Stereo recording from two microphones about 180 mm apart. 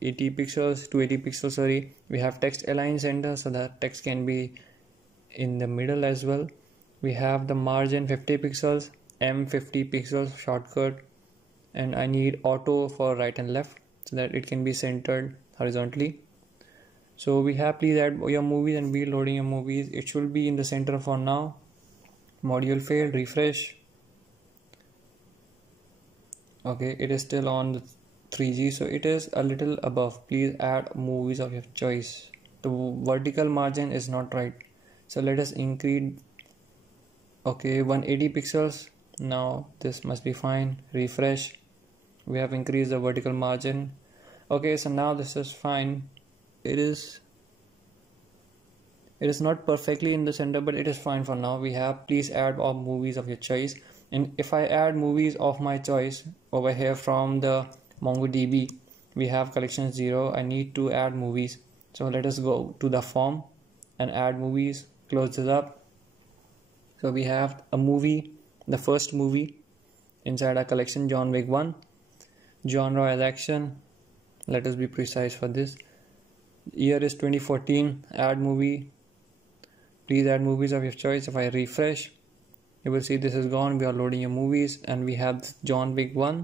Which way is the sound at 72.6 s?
20° right (ahead or behind).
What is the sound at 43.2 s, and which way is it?
Speech, 15° right (ahead or behind).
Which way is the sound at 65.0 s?
20° right (ahead or behind).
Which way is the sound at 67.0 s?
20° right (ahead or behind).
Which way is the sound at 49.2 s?
20° right (ahead or behind).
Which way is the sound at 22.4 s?
20° right (ahead or behind).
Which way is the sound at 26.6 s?
20° right (ahead or behind).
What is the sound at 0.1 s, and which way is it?
Speech, 20° right (ahead or behind).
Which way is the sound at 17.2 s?
15° right (ahead or behind).